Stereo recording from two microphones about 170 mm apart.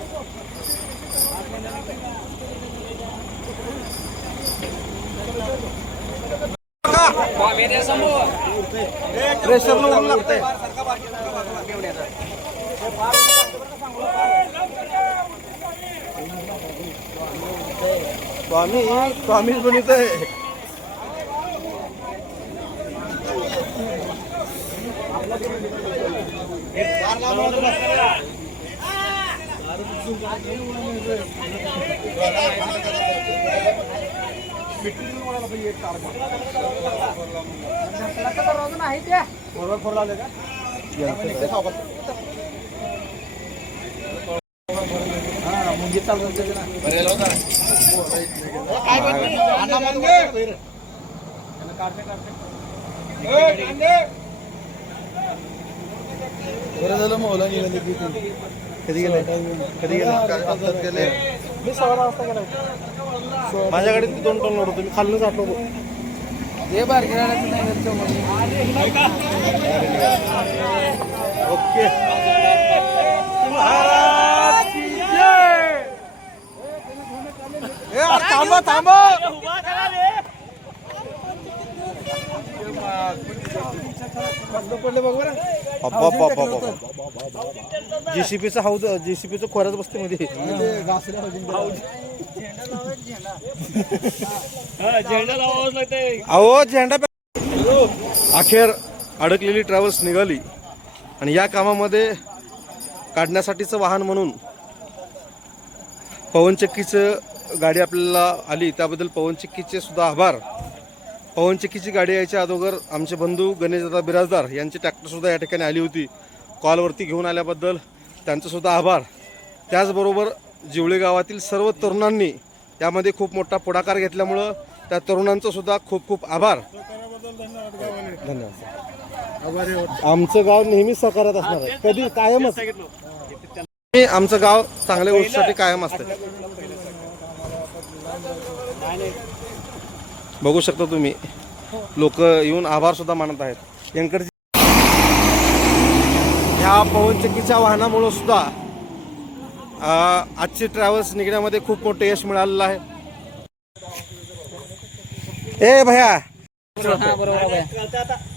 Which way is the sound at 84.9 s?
50° left (ahead or behind).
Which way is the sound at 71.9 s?
50° right (ahead or behind).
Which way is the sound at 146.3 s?
30° left (ahead or behind).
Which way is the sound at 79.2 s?
25° right (ahead or behind).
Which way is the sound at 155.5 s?
10° right (ahead or behind).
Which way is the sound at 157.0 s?
70° left (ahead or behind).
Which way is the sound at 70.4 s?
70° right (ahead or behind).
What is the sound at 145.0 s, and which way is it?
Vehicle, centre (ahead or behind).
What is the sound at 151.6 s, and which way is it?
Speech, 15° left (ahead or behind).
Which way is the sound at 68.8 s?
45° right (ahead or behind).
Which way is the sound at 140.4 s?
5° left (ahead or behind).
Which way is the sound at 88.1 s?
5° left (ahead or behind).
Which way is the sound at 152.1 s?
10° right (ahead or behind).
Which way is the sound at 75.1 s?
10° left (ahead or behind).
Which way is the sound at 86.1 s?
20° left (ahead or behind).